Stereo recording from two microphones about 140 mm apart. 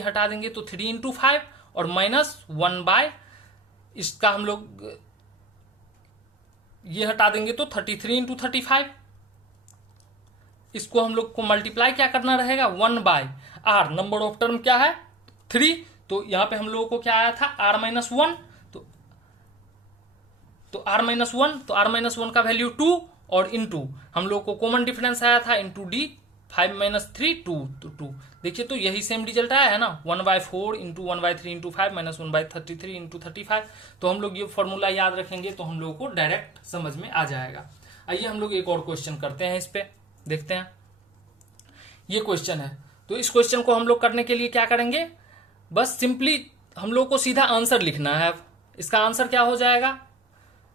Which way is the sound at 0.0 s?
40° left (ahead or behind).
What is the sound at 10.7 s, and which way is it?
Speech, 40° left (ahead or behind).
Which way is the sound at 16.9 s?
45° left (ahead or behind).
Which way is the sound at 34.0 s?
40° left (ahead or behind).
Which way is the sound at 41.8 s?
40° left (ahead or behind).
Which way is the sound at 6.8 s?
35° left (ahead or behind).